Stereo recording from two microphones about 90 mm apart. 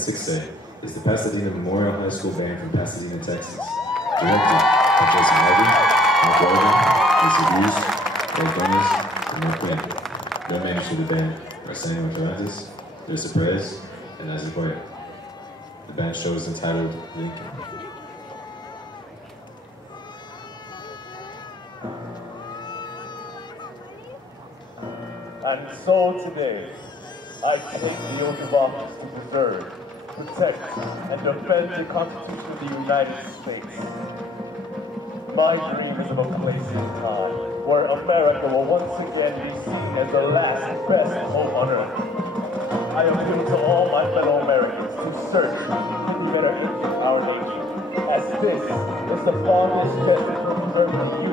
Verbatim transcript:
six A is the Pasadena Memorial High School Band from Pasadena, Texas. Directed by Jason Harvey, Mark Organ, Lisa Hughes, Ray Gomez, and Mark Quinn. No managers of the band are Samuel Tarantis, Luisa Perez, and Isaac Hoyt. The band show is entitled Lincoln. And so today, I take the oath of office to preserve, protect, and defend the Constitution of the United States. My dream is of a place in time where America will once again be seen as the last best home on earth. I appeal to all my fellow Americans to search to better our nation, as this is the fondest message from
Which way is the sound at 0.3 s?
50° left (ahead or behind).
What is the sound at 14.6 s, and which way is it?
A man's voice, 60° left (ahead or behind).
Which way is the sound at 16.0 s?
60° left (ahead or behind).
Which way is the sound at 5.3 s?
Centre (ahead or behind).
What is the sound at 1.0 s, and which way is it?
A man's voice, 60° left (ahead or behind).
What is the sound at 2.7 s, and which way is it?
A man's voice, 65° left (ahead or behind).